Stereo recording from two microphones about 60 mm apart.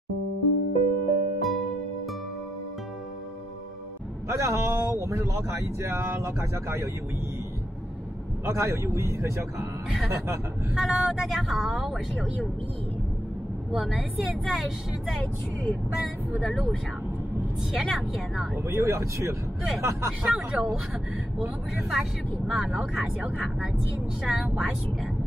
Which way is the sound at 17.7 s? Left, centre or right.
Centre.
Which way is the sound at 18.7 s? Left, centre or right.
Right.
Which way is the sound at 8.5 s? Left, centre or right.
Right.